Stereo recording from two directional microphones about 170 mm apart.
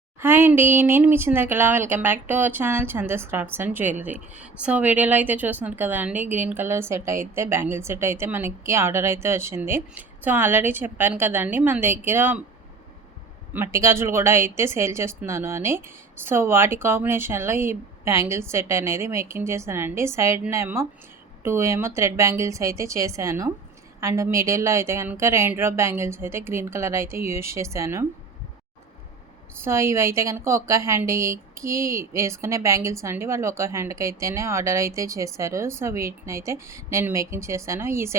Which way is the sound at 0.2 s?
15° right (ahead or behind).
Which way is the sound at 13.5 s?
15° right (ahead or behind).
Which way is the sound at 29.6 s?
15° right (ahead or behind).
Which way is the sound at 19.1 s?
15° right (ahead or behind).